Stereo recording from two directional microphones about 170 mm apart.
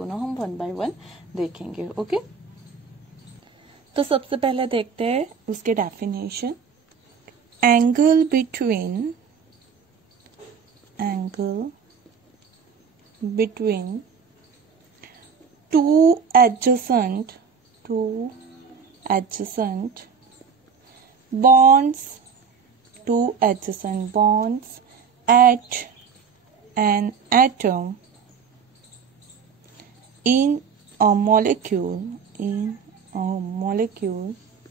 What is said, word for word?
दोनों हम one by one देखेंगे। ओके, तो सबसे पहले देखते हैं उसके definition. Angle between angle between two adjacent two adjacent bonds two adjacent bonds at an atom in a molecule in a molecule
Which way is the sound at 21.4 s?
55° right (ahead or behind).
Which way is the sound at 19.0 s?
55° right (ahead or behind).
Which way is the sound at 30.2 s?
50° right (ahead or behind).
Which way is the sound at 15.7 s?
60° right (ahead or behind).